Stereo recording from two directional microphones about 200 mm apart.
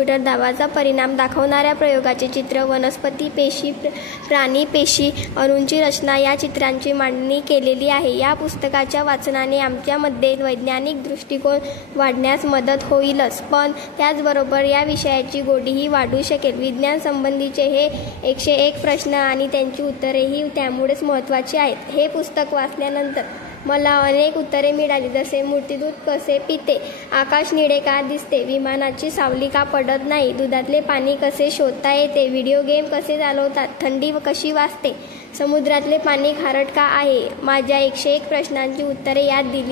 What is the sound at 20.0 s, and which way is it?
A woman's voice, 45° left (ahead or behind).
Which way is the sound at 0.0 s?
55° left (ahead or behind).